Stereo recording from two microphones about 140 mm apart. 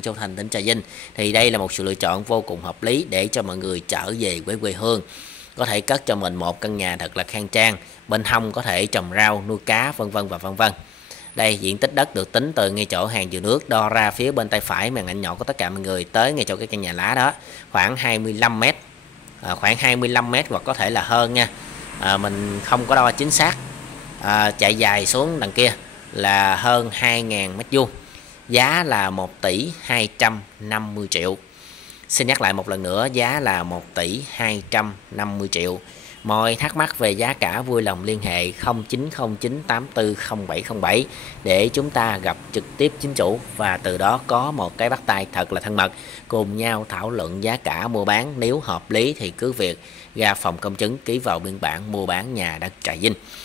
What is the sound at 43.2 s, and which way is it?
Speech, 5° right (ahead or behind).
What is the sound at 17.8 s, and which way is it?
Speech, 15° left (ahead or behind).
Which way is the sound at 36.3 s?
10° left (ahead or behind).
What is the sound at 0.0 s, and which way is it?
Speech, 10° left (ahead or behind).